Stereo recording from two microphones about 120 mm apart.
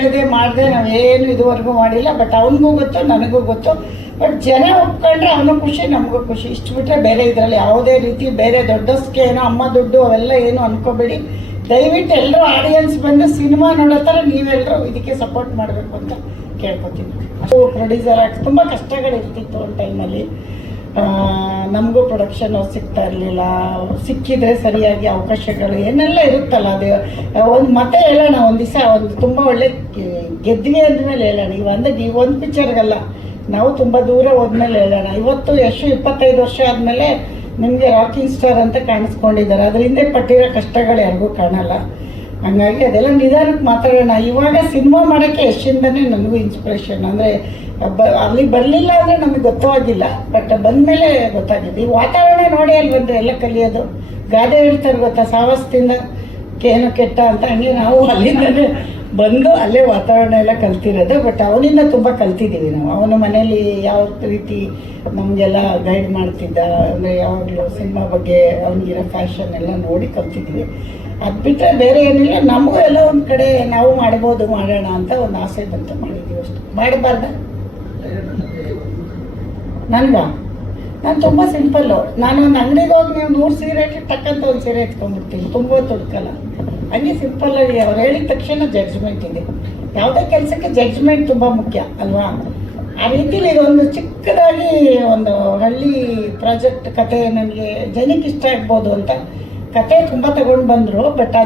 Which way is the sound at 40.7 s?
70° left (ahead or behind).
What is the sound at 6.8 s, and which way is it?
A woman's voice, 55° left (ahead or behind).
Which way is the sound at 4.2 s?
60° left (ahead or behind).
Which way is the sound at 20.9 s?
75° left (ahead or behind).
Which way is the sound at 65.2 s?
75° left (ahead or behind).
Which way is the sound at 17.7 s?
70° left (ahead or behind).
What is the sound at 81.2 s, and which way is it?
A woman's voice, 65° left (ahead or behind).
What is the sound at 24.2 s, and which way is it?
A woman's voice, 70° left (ahead or behind).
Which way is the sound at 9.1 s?
60° left (ahead or behind).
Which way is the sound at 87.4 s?
70° left (ahead or behind).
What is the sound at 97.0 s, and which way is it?
A woman's voice, 70° left (ahead or behind).